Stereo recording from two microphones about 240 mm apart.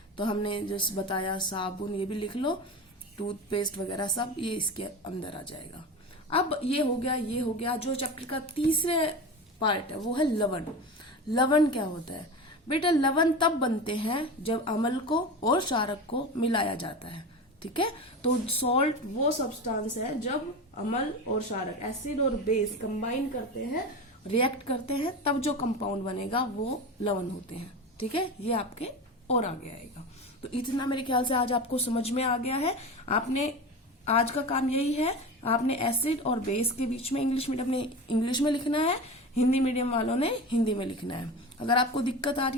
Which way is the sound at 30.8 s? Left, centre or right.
Centre.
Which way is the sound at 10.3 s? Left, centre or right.
Left.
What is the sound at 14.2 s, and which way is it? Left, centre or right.
A woman's voice, left.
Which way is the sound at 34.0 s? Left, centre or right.
Left.